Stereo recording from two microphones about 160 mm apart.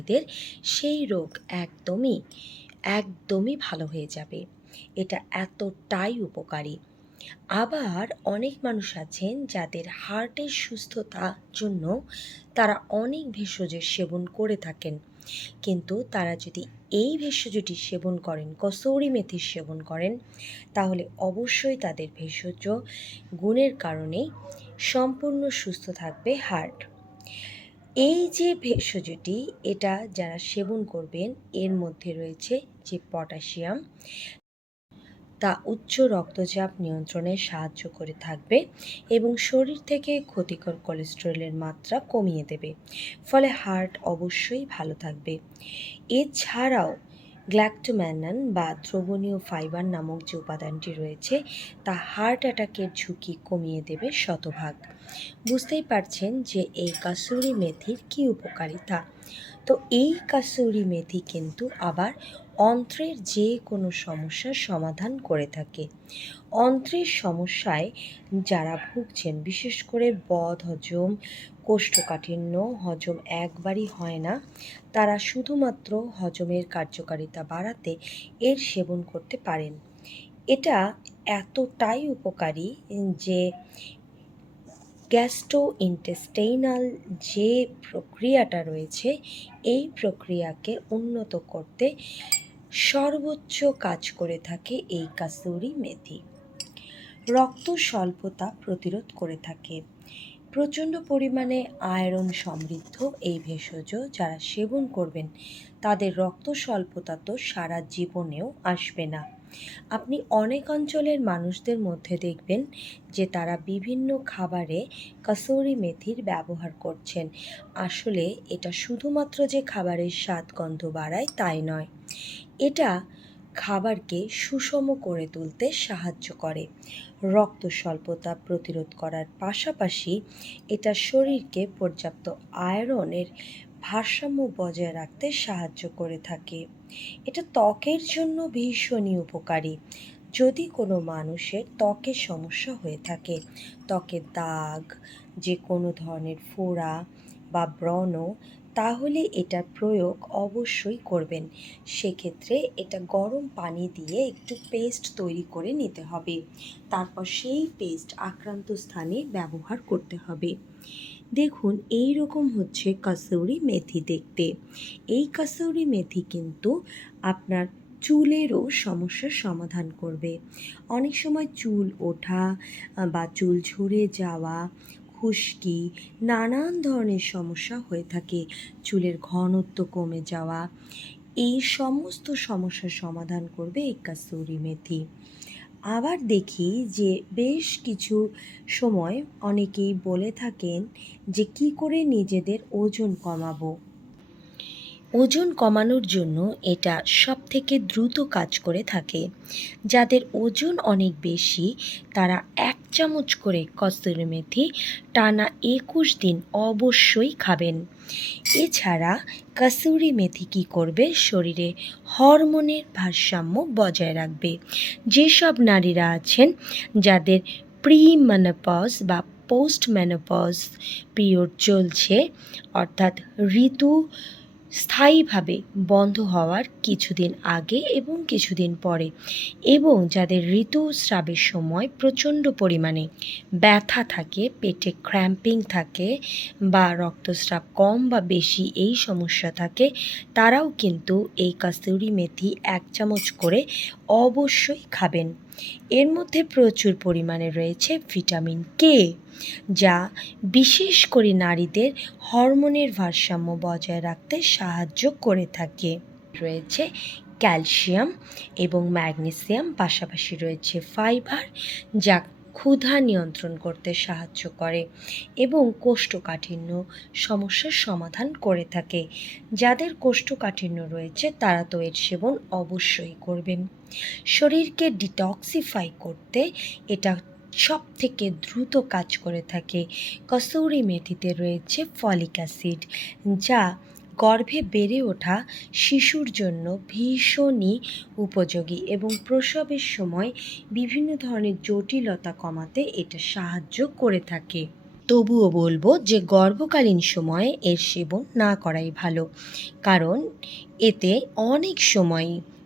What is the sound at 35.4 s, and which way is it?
A woman's voice, centre (ahead or behind).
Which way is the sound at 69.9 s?
5° left (ahead or behind).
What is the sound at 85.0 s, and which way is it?
Speech, 5° left (ahead or behind).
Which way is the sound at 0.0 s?
Centre (ahead or behind).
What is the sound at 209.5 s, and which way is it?
A woman's voice, 20° left (ahead or behind).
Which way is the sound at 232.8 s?
10° left (ahead or behind).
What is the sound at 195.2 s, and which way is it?
A woman's voice, 15° left (ahead or behind).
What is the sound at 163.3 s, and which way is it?
A woman's voice, 10° left (ahead or behind).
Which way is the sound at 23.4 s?
5° left (ahead or behind).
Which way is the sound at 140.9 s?
10° right (ahead or behind).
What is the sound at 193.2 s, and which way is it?
Speech, 5° right (ahead or behind).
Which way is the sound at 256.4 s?
10° left (ahead or behind).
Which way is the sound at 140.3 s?
5° left (ahead or behind).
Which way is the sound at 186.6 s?
10° left (ahead or behind).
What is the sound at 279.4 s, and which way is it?
A woman's voice, 10° left (ahead or behind).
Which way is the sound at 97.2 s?
Centre (ahead or behind).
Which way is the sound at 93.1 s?
Centre (ahead or behind).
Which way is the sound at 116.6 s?
Centre (ahead or behind).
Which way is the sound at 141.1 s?
5° left (ahead or behind).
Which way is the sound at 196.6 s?
15° left (ahead or behind).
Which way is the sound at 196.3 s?
10° right (ahead or behind).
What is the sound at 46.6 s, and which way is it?
A woman's voice, 5° left (ahead or behind).